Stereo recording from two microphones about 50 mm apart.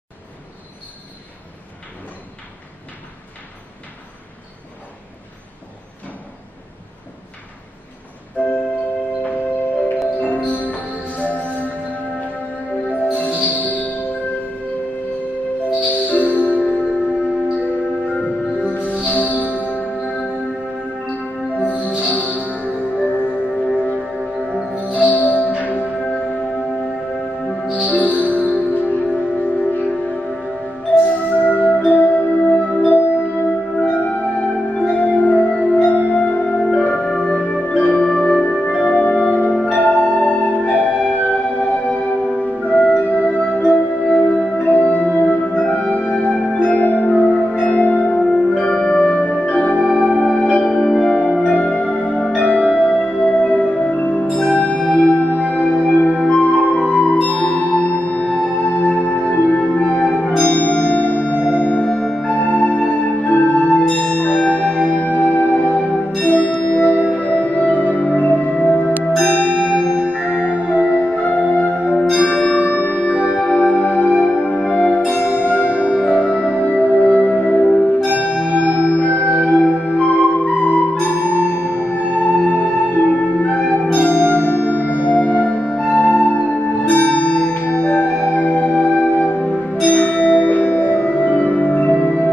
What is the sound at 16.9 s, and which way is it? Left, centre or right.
Music, centre.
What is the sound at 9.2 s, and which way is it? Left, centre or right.
Music, left.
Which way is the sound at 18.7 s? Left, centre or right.
Left.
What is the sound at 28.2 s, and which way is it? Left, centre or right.
Music, left.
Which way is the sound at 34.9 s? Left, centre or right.
Left.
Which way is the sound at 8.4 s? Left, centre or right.
Left.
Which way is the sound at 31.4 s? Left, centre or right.
Left.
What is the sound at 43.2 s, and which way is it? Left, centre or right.
Music, left.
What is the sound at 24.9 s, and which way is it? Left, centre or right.
Music, left.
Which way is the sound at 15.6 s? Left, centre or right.
Left.